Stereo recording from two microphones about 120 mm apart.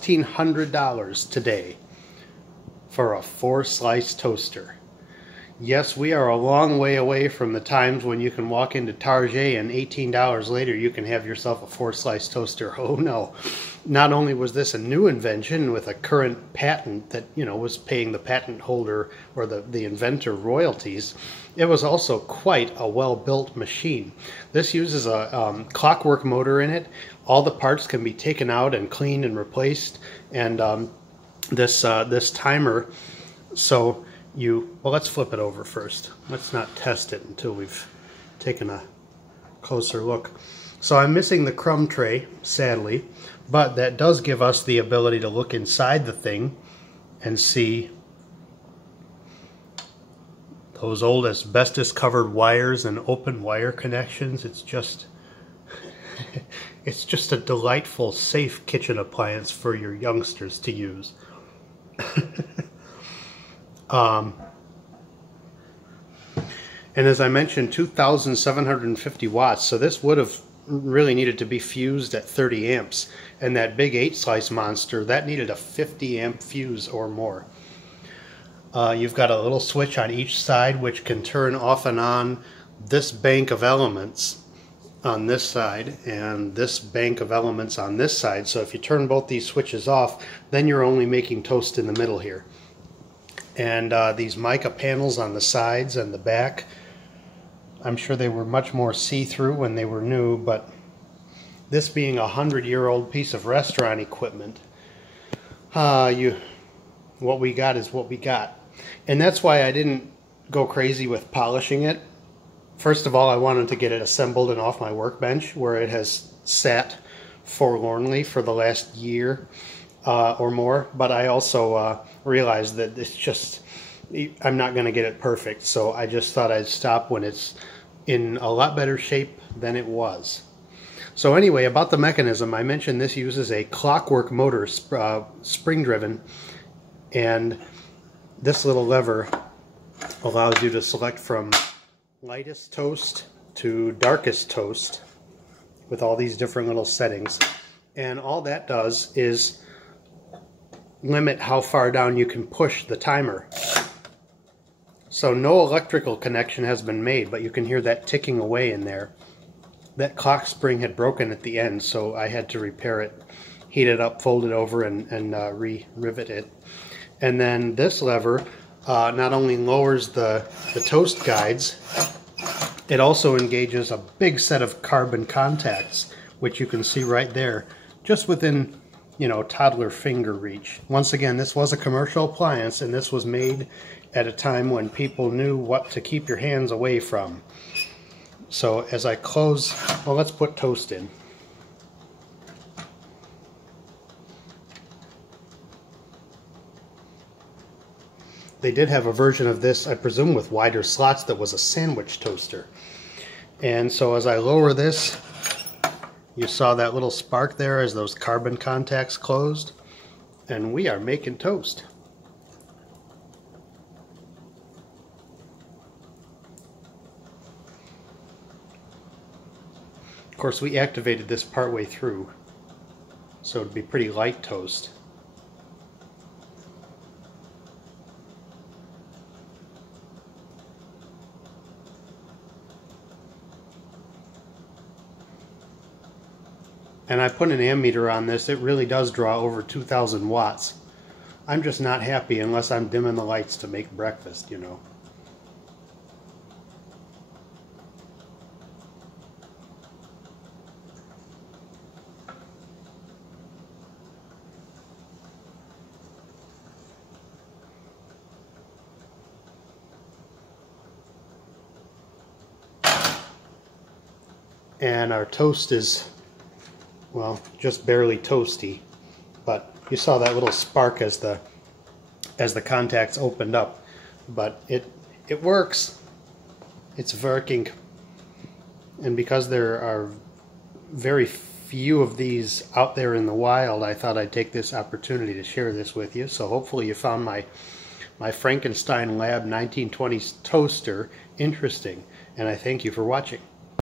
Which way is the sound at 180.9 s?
20° left (ahead or behind).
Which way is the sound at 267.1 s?
20° left (ahead or behind).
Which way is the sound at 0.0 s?
15° left (ahead or behind).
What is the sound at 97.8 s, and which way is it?
A man's voice, 5° left (ahead or behind).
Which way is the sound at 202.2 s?
20° left (ahead or behind).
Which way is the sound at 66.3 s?
20° left (ahead or behind).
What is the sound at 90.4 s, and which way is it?
A man's voice, 5° left (ahead or behind).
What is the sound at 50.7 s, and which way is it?
Speech, 10° left (ahead or behind).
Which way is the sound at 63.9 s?
10° left (ahead or behind).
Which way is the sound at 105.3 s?
10° left (ahead or behind).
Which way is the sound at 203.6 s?
10° left (ahead or behind).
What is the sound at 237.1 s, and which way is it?
Speech, 15° left (ahead or behind).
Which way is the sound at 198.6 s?
25° left (ahead or behind).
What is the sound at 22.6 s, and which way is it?
Speech, 10° left (ahead or behind).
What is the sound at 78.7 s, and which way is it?
Speech, 5° left (ahead or behind).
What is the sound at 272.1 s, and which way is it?
Speech, 15° left (ahead or behind).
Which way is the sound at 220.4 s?
15° left (ahead or behind).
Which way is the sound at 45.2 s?
15° left (ahead or behind).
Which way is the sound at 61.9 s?
10° left (ahead or behind).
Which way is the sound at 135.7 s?
15° left (ahead or behind).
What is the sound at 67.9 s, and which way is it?
Speech, 10° left (ahead or behind).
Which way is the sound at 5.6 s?
15° left (ahead or behind).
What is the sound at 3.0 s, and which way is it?
Speech, 10° left (ahead or behind).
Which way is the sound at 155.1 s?
15° left (ahead or behind).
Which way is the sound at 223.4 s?
15° left (ahead or behind).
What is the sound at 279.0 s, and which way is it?
Speech, 10° left (ahead or behind).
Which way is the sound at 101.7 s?
15° left (ahead or behind).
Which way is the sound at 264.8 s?
25° left (ahead or behind).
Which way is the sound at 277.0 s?
5° left (ahead or behind).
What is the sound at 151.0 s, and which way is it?
Speech, 15° left (ahead or behind).